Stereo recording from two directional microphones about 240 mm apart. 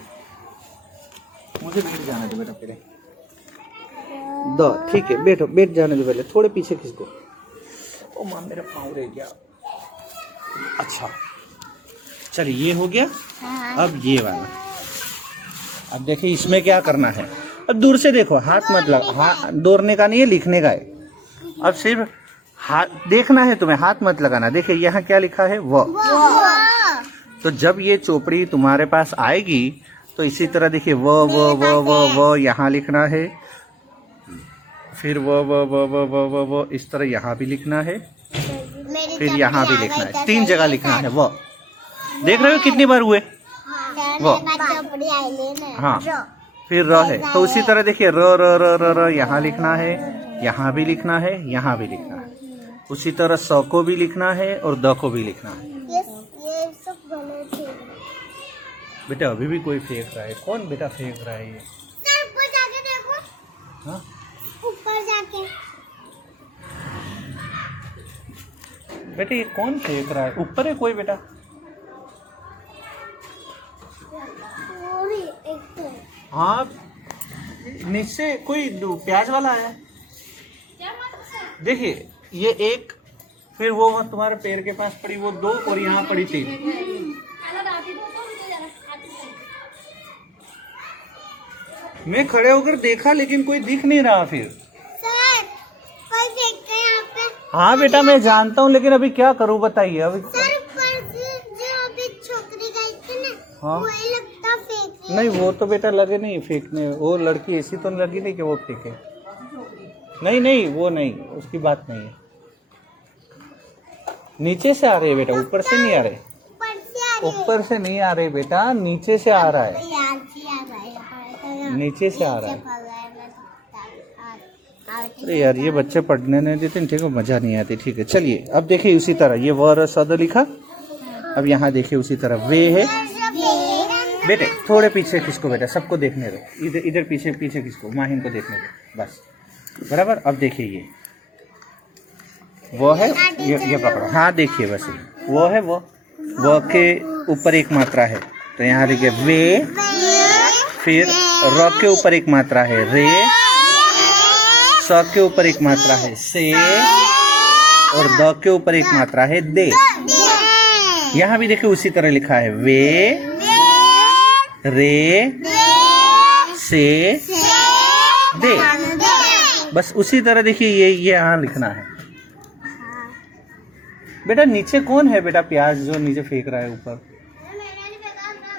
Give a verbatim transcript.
मुझे बैठ जाने दो बेटा पहले। दो ठीक है, बैठो, बैठ जाने दो पहले, थोड़े पीछे खिसको। ओ मां मेरा पाँव रह गया। अच्छा चलिए ये हो गया। अब ये वाला, अब देखिए इसमें क्या करना है। अब दूर से देखो, हाथ मत लगा, हाथ दौड़ने का नहीं है, लिखने का है। अब सिर्फ हाथ देखना है तुम्हें, हाथ मत लगाना। देखिए यहाँ क्या लिखा है, वो। तो जब ये चोपड़ी तुम्हारे पास आएगी तो इसी तरह देखिए वो वो वो वो वो यहाँ लिखना है, फिर वो वो वो वो वो वो वो इस तरह यहाँ भी लिखना है, फिर यहाँ भी लिखना है, तीन जगह लिखना है वो। देख रहे हो कितनी बार हुए वो। हाँ फिर र है, तो उसी तरह देखिए र र र र र यहाँ लिखना है, यहाँ भी लिखना है, यहाँ भी लिखना है। उसी तरह स को भी लिखना है और द को भी लिखना है। बेटा अभी भी कोई फेंक रहा है। कौन बेटा फेंक रहा है ये? सर ऊपर जाके देखो। हाँ ऊपर जाके। बेटा ये कौन फेंक रहा है? ऊपर है कोई बेटा? हाँ नीचे कोई प्याज वाला आया। देखिए ये एक, फिर वो तुम्हारे पैर के पास पड़ी वो दो, और यहाँ पड़ी तीन। मैं खड़े होकर देखा लेकिन कोई दिख नहीं रहा। फिर सर कोई देखते हैं यहाँ पे। हाँ बेटा मैं जानता हूँ, लेकिन अभी क्या करूँ बताइए। अभी सर पर जो अभी छोकरी गई थी ना, हाँ वही लगता फेंक। नहीं वो तो बेटा लगे नहीं फेंकने, वो लड़की ऐसी तो लगी नहीं कि वो फेंके। नहीं नहीं वो नहीं, उसकी बात नहीं है। नीचे से आ रही है बेटा, ऊपर से नहीं आ रहे। ऊपर से नहीं आ रहे बेटा, नीचे से आ रहा है, नीचे से आ रहा है। अरे यार ये बच्चे पढ़ने नहीं देते, ठीक है, मजा नहीं आती। ठीक है चलिए अब देखिए उसी तरह ये वर सद लिखा। अब यहाँ देखिए उसी तरह वे है। बेटे थोड़े पीछे किसको बेटा, सबको देखने दो। इधर इधर पीछे पीछे किसको, माहिन को देखने दो बस, बराबर। अब देखिए ये वो है, ये ये पकड़ो। हाँ देखिए बस वो है, वो वो के ऊपर एक मात्रा है तो यहाँ देखिए वे, फिर र के ऊपर एक मात्रा है रे, स के ऊपर एक मात्रा है से, और द के ऊपर एक मात्रा है दे। यहाँ भी देखिए उसी तरह लिखा है वे, रे, से, दे। बस उसी तरह देखिए ये ये यहाँ लिखना है। बेटा नीचे कौन है बेटा, प्याज जो नीचे फेंक रहा है ऊपर?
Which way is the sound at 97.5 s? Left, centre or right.
Centre.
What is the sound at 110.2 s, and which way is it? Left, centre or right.
A man's voice, right.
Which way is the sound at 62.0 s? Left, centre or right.
Right.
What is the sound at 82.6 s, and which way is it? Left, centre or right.
Speech, centre.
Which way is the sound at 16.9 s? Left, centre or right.
Right.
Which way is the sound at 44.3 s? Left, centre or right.
Centre.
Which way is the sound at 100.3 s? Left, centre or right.
Left.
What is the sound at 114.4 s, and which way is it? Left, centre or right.
A child's voice, right.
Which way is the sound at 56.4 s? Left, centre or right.
Centre.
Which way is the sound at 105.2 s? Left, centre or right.
Centre.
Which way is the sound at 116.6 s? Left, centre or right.
Centre.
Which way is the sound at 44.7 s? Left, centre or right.
Centre.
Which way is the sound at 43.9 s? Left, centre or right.
Centre.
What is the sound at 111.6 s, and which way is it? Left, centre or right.
Speech, right.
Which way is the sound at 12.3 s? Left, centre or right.
Right.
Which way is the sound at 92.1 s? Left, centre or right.
Right.